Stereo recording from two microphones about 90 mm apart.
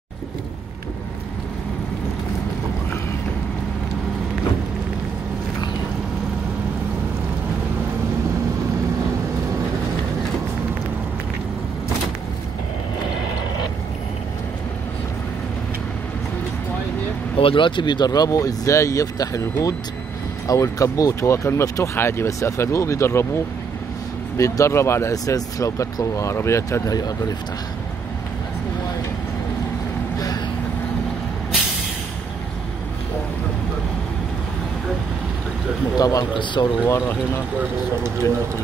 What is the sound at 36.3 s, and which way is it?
Speech, 60° left (ahead or behind).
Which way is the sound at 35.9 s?
40° left (ahead or behind).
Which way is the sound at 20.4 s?
40° left (ahead or behind).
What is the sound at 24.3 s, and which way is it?
Speech, 35° left (ahead or behind).